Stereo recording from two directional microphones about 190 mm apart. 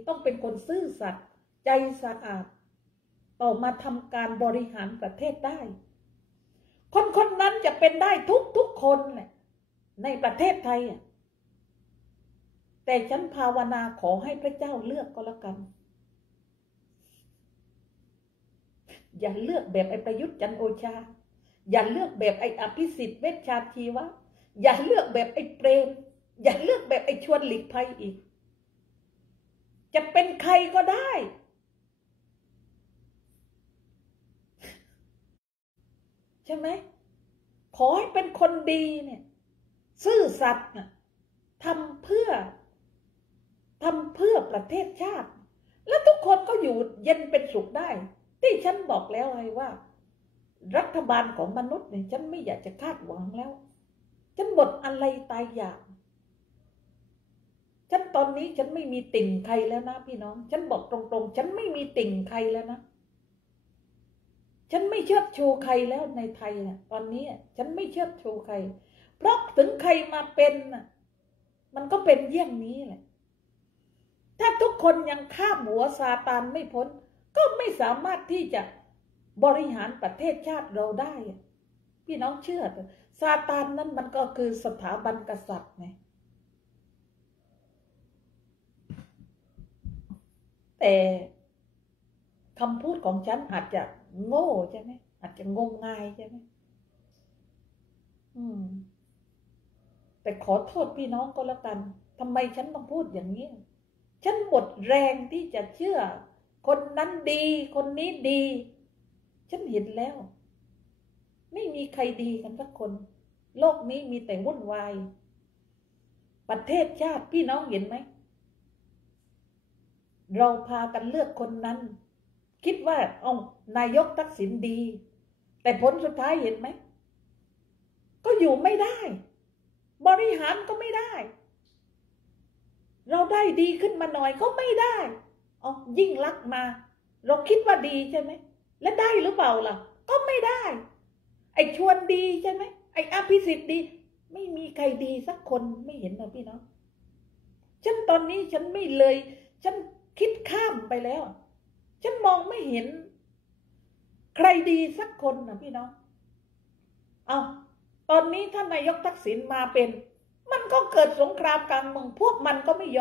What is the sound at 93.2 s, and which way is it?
A woman's voice, 10° right (ahead or behind).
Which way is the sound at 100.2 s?
10° right (ahead or behind).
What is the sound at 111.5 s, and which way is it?
A woman's voice, 10° right (ahead or behind).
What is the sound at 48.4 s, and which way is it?
A woman's voice, 10° right (ahead or behind).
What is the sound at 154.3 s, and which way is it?
A woman's voice, 10° right (ahead or behind).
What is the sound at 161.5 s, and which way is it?
A woman's voice, 10° right (ahead or behind).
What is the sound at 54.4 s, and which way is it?
A woman's voice, 10° right (ahead or behind).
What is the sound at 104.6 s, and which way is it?
A woman's voice, 10° right (ahead or behind).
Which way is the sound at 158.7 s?
10° right (ahead or behind).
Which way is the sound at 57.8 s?
10° right (ahead or behind).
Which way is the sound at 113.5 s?
10° right (ahead or behind).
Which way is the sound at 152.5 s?
45° left (ahead or behind).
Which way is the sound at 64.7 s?
10° right (ahead or behind).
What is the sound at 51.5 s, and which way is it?
A woman's voice, 10° right (ahead or behind).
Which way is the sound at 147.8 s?
10° right (ahead or behind).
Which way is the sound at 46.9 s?
10° right (ahead or behind).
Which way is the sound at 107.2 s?
10° right (ahead or behind).